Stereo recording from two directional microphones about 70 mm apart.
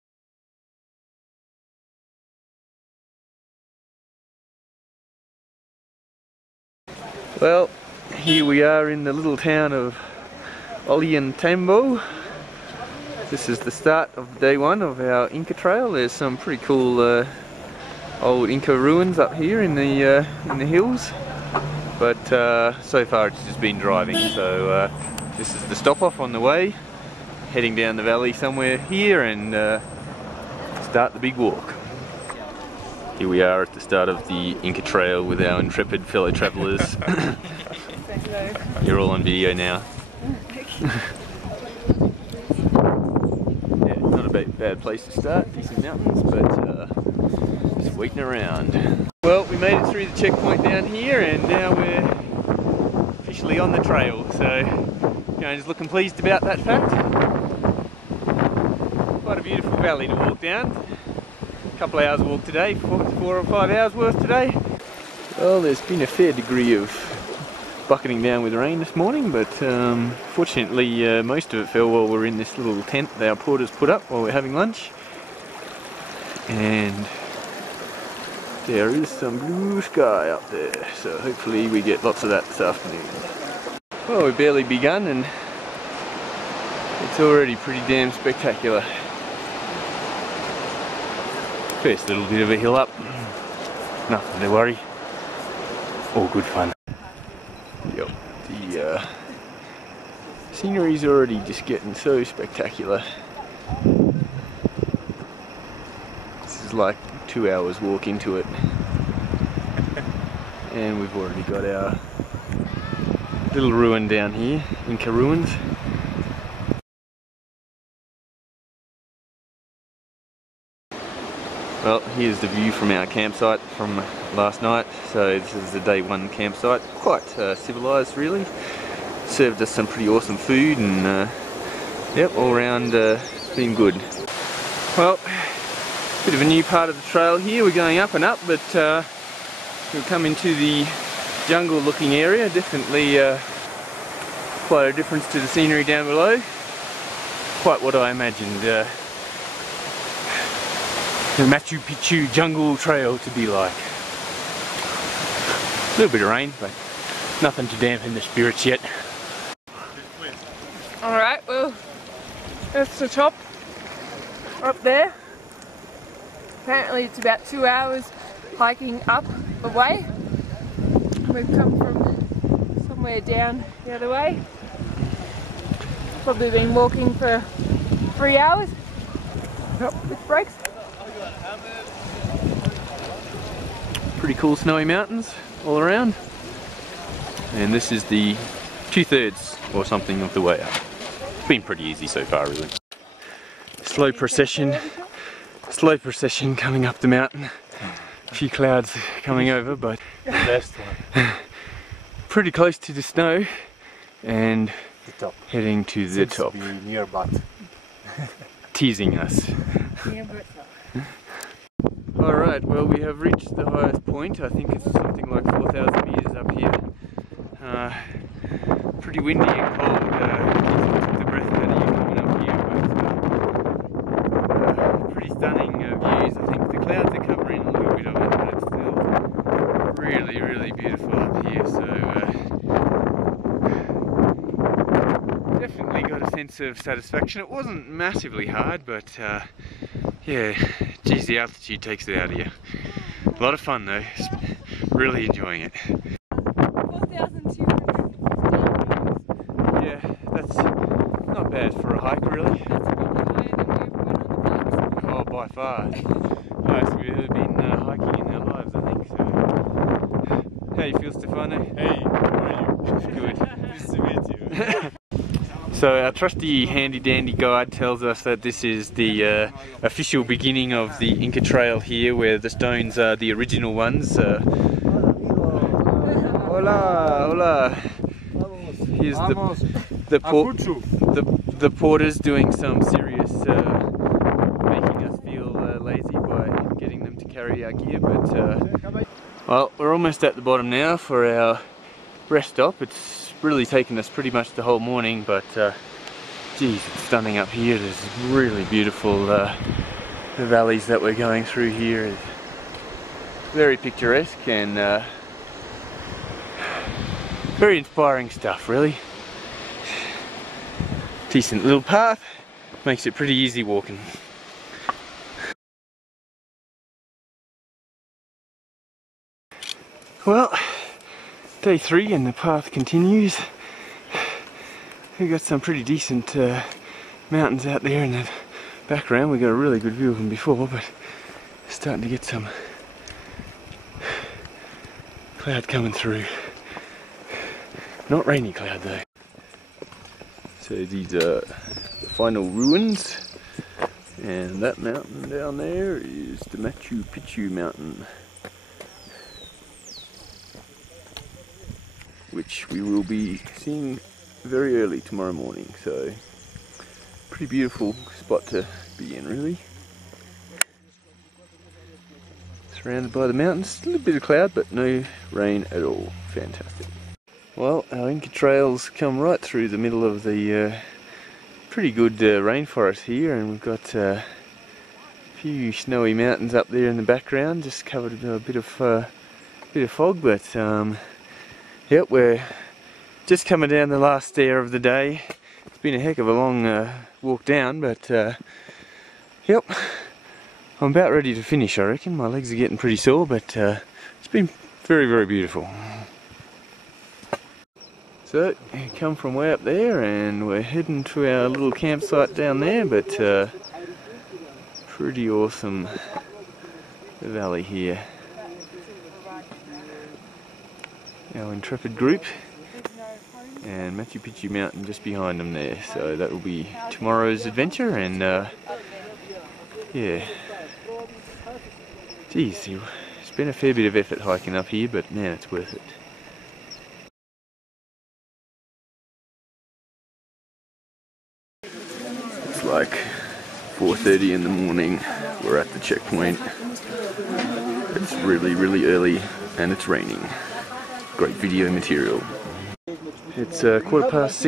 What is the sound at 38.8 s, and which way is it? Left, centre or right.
Speech, centre.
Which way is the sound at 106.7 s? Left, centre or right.
Centre.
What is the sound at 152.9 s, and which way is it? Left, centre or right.
Speech, centre.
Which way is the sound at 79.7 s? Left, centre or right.
Centre.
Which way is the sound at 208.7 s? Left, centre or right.
Centre.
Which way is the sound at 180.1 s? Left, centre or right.
Left.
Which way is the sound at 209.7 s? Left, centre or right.
Right.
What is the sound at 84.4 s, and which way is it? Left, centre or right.
Speech, centre.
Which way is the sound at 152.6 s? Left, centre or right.
Centre.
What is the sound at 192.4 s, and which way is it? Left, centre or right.
Speech, centre.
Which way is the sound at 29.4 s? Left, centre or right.
Right.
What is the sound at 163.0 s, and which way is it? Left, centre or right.
Speech, centre.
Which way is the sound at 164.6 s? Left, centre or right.
Right.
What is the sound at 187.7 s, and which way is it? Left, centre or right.
Speech, centre.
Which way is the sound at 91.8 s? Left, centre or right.
Centre.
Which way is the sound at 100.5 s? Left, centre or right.
Centre.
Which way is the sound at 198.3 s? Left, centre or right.
Centre.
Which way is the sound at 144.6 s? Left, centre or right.
Centre.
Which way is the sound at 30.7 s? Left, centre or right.
Right.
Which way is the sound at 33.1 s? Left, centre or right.
Centre.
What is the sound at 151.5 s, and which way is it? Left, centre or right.
Speech, centre.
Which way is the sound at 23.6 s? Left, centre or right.
Centre.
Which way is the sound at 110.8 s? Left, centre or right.
Centre.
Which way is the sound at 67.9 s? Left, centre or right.
Centre.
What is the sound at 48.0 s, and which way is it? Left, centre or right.
Speech, centre.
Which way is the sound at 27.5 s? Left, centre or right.
Centre.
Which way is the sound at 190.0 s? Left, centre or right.
Centre.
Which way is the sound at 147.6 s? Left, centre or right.
Centre.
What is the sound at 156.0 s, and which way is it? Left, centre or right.
Speech, centre.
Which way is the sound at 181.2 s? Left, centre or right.
Left.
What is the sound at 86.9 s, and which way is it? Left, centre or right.
Speech, centre.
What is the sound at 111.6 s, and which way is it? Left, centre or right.
Speech, centre.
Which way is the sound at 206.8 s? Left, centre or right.
Right.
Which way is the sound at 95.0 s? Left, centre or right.
Left.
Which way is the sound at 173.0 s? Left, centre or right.
Right.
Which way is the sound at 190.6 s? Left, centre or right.
Centre.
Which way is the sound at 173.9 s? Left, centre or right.
Right.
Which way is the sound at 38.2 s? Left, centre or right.
Right.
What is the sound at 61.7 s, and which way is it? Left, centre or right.
Speech, centre.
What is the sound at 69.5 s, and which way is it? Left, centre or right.
Speech, right.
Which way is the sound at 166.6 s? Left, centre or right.
Right.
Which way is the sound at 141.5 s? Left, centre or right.
Centre.